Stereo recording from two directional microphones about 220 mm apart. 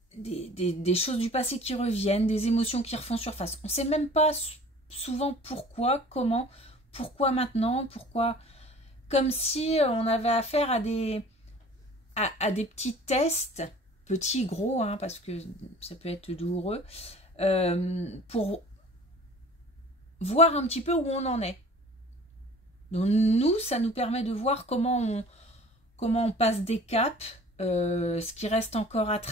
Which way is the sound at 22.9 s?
30° left (ahead or behind).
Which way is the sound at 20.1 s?
30° left (ahead or behind).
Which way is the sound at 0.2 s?
30° left (ahead or behind).